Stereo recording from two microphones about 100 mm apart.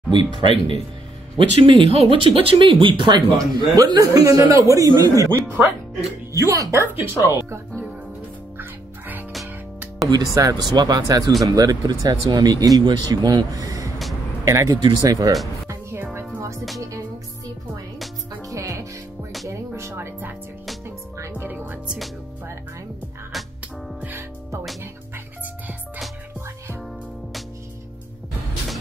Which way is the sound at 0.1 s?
50° right (ahead or behind).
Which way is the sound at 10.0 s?
40° right (ahead or behind).